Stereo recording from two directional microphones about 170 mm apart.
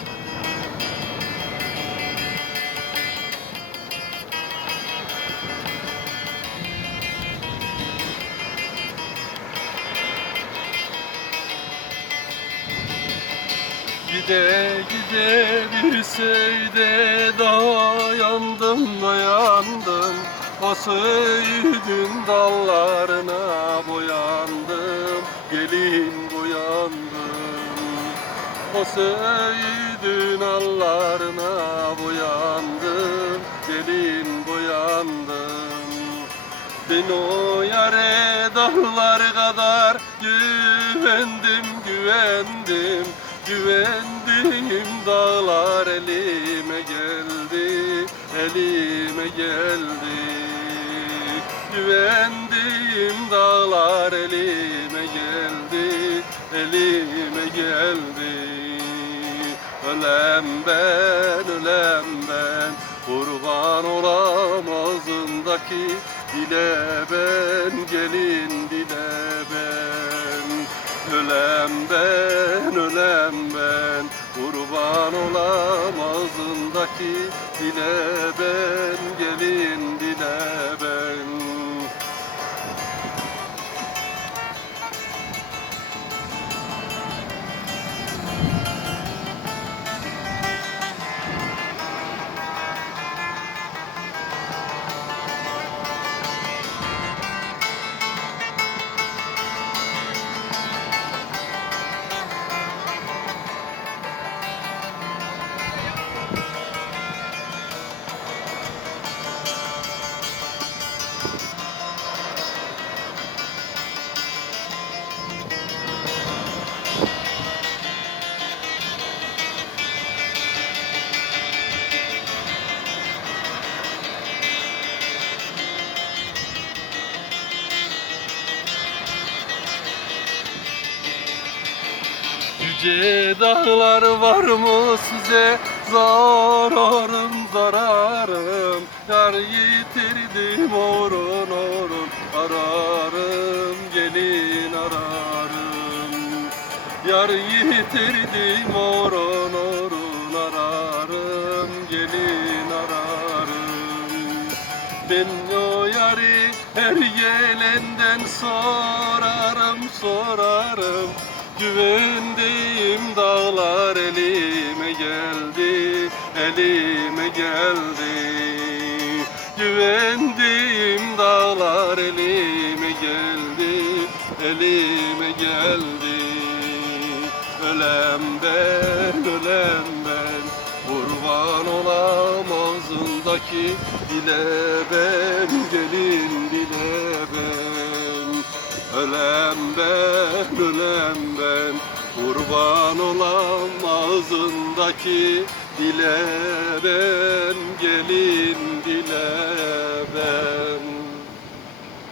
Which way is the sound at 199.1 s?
25° right (ahead or behind).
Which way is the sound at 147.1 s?
35° right (ahead or behind).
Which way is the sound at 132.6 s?
50° right (ahead or behind).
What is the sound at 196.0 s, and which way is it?
Music, 20° right (ahead or behind).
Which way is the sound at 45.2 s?
15° right (ahead or behind).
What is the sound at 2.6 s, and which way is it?
Music, 55° right (ahead or behind).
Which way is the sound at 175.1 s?
45° right (ahead or behind).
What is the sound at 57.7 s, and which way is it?
Music, 15° right (ahead or behind).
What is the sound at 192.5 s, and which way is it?
Music, 15° right (ahead or behind).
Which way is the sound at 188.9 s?
25° right (ahead or behind).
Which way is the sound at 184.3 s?
25° right (ahead or behind).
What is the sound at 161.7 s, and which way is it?
Music, 20° right (ahead or behind).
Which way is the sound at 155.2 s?
30° right (ahead or behind).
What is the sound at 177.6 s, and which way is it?
Music, 30° right (ahead or behind).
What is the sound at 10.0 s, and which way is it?
Music, 55° right (ahead or behind).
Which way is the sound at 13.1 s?
50° right (ahead or behind).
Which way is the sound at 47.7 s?
15° right (ahead or behind).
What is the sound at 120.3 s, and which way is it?
Music, 40° right (ahead or behind).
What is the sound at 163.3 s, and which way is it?
Music, 10° right (ahead or behind).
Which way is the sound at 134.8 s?
30° right (ahead or behind).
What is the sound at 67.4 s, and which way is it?
Music, 15° right (ahead or behind).